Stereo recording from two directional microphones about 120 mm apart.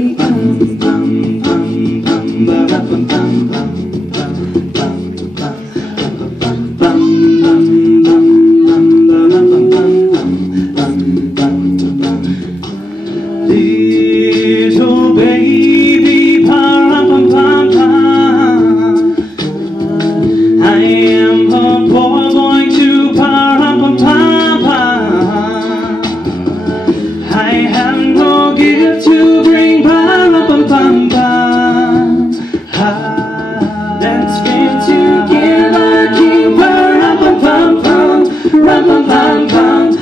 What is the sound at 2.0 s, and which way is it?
Music, 35° left (ahead or behind).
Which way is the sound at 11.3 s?
35° left (ahead or behind).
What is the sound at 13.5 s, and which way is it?
Music, 35° left (ahead or behind).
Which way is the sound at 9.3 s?
35° left (ahead or behind).